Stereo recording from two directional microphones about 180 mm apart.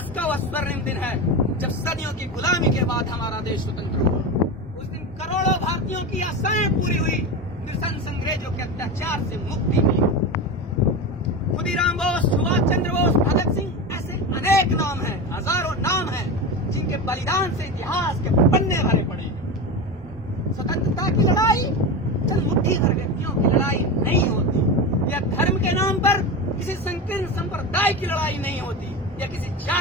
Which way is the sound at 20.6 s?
20° left (ahead or behind).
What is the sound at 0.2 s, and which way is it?
Speech, 10° left (ahead or behind).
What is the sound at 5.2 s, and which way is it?
Speech, 40° left (ahead or behind).